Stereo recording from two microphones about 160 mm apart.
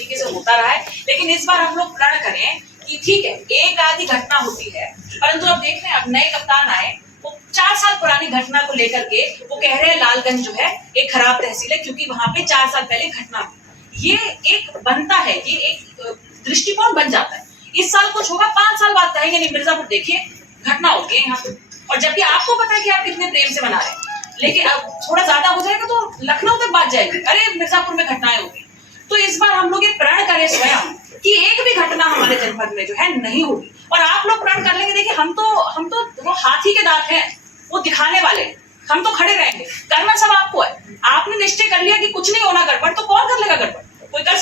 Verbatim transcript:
तरीके से होता रहा है, लेकिन इस बार हम लोग प्रण करें कि ठीक है एक आधी घटना होती है, परंतु अब देख रहे हैं अब नए कप्तान आए, वो चार साल पुरानी घटना को लेकर के वो कह रहे हैं लालगंज जो है एक खराब तहसील है क्योंकि वहां पे चार साल पहले घटना हुई। ये एक बनता है, ये एक दृष्टिकोण बन जाता है। इस साल कुछ होगा, पांच साल बाद कहेंगे नहीं मिर्जापुर देखिए घटना हो गई यहाँ पे, और जबकि आपको पता है कि आप कितने प्रेम से बना रहे हैं, लेकिन अब थोड़ा ज्यादा हो जाएगा तो लखनऊ तक बात जाएगी, अरे मिर्जापुर में घटनाएं होगी। तो इस बार हम लोग ये प्रण करें स्वयं कि एक भी घटना हमारे जनपद में जो है नहीं होगी, और आप लोग प्रण कर लेंगे। देखिए हम तो हम तो वो हाथी के दांत हैं, वो दिखाने वाले, हम तो खड़े रहेंगे। करना सब आपको है, आपने निश्चय कर लिया कि कुछ नहीं होना गड़बड़, तो कौन कर लेगा गड़बड़? कोई कर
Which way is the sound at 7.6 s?
Centre (ahead or behind).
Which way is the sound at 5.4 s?
20° left (ahead or behind).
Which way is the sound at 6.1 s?
Centre (ahead or behind).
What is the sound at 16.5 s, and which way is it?
A woman's voice, centre (ahead or behind).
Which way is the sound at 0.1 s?
Centre (ahead or behind).